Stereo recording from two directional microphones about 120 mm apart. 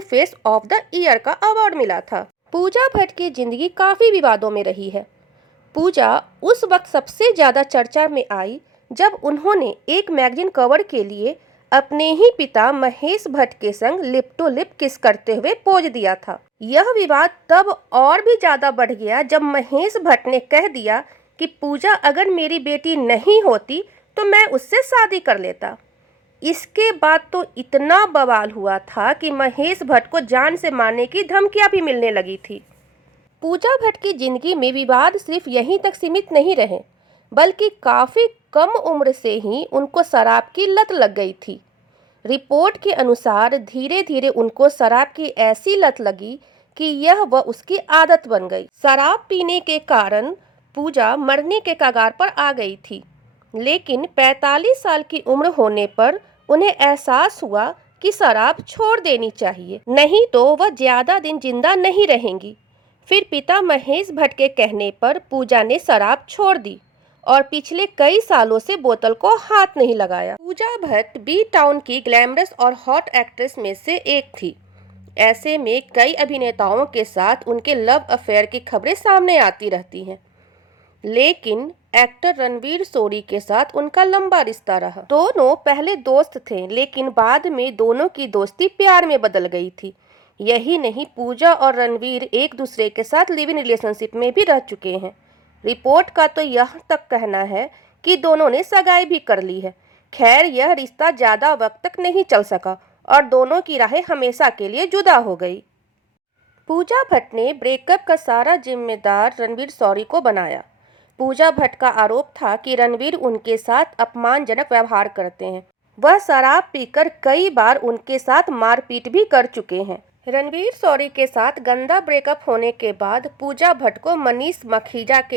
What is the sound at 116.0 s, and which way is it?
A woman's voice, 25° right (ahead or behind).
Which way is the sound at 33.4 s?
40° right (ahead or behind).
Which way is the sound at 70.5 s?
50° right (ahead or behind).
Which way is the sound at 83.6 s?
40° right (ahead or behind).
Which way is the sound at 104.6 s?
25° right (ahead or behind).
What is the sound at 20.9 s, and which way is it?
A woman's voice, 25° right (ahead or behind).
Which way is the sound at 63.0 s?
40° right (ahead or behind).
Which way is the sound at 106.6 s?
40° right (ahead or behind).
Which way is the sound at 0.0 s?
30° right (ahead or behind).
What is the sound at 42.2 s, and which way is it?
A woman's voice, 35° right (ahead or behind).